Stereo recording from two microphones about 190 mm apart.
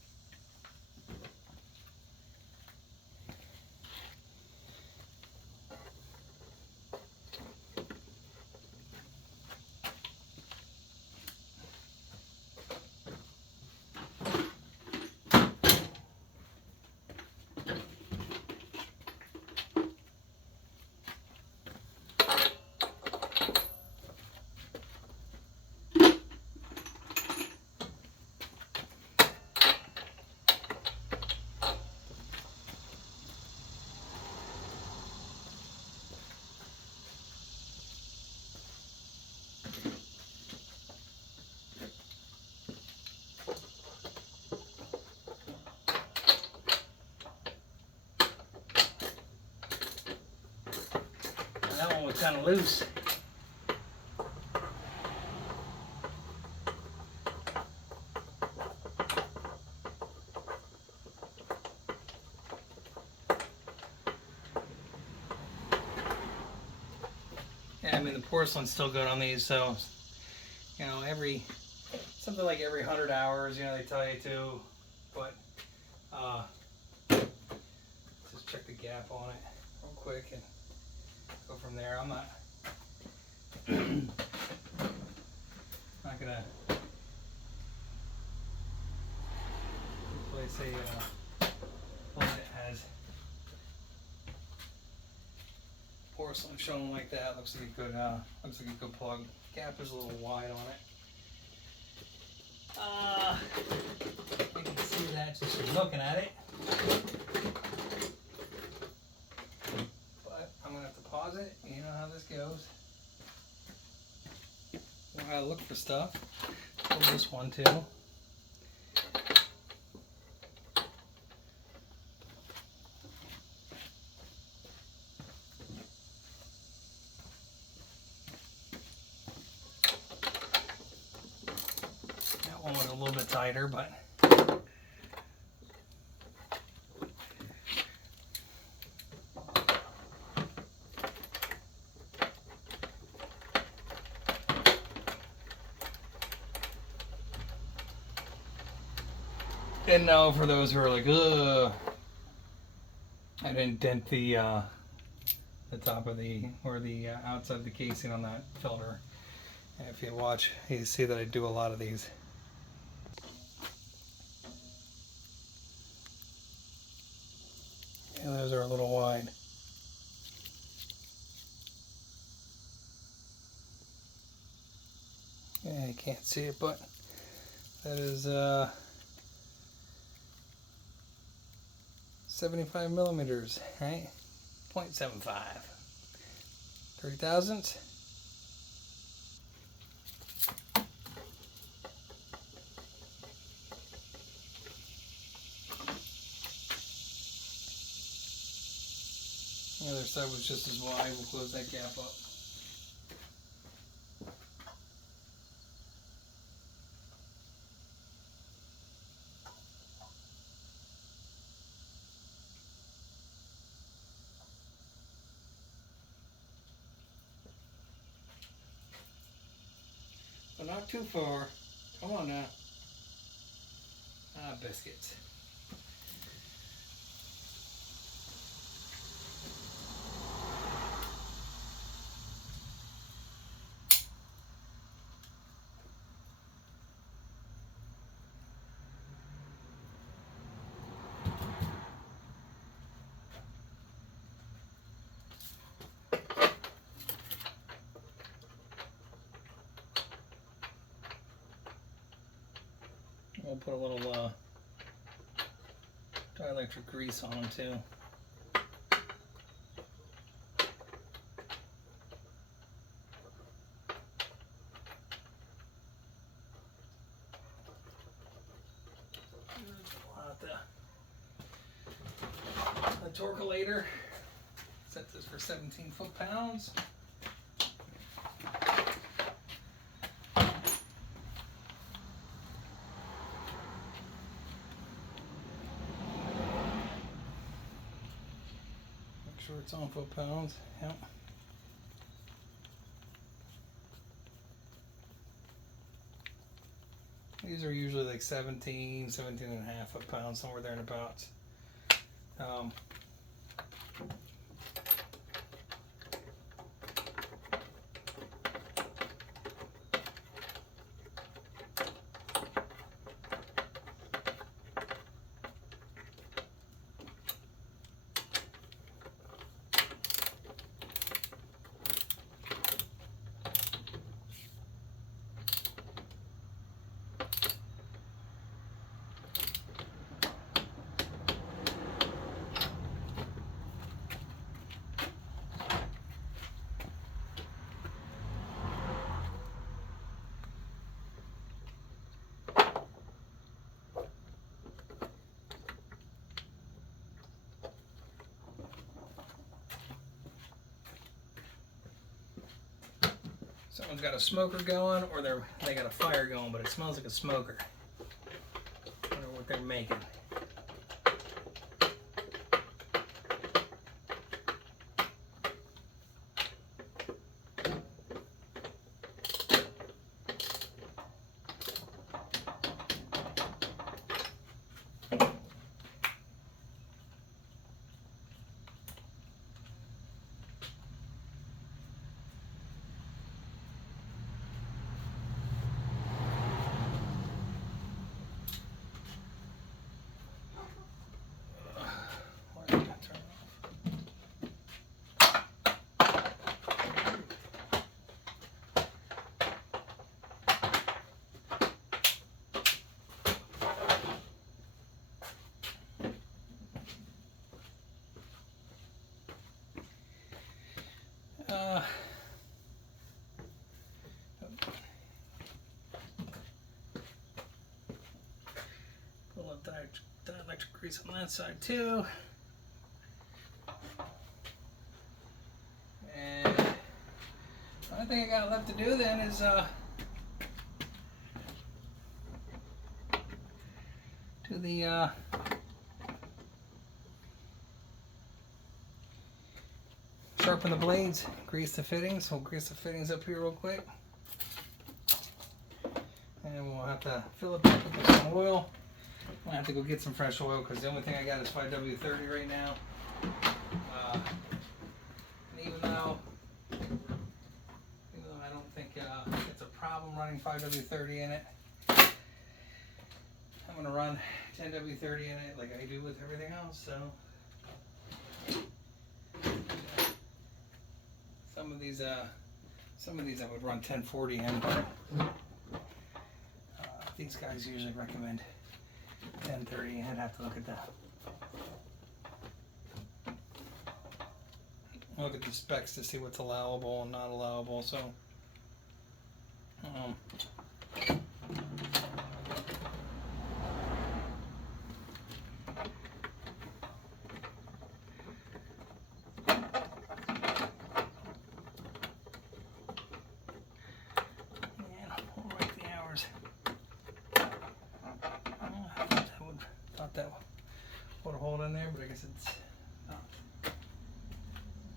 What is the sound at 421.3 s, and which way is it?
Speech, 15° right (ahead or behind).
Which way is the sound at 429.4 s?
40° left (ahead or behind).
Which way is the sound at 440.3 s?
15° left (ahead or behind).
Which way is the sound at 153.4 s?
30° left (ahead or behind).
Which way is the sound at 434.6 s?
10° left (ahead or behind).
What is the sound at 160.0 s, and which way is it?
Speech, 20° left (ahead or behind).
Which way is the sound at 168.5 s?
10° left (ahead or behind).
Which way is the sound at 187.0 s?
15° left (ahead or behind).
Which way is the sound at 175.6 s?
5° left (ahead or behind).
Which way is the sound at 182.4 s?
15° left (ahead or behind).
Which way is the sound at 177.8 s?
15° left (ahead or behind).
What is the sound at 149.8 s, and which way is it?
Speech, 30° left (ahead or behind).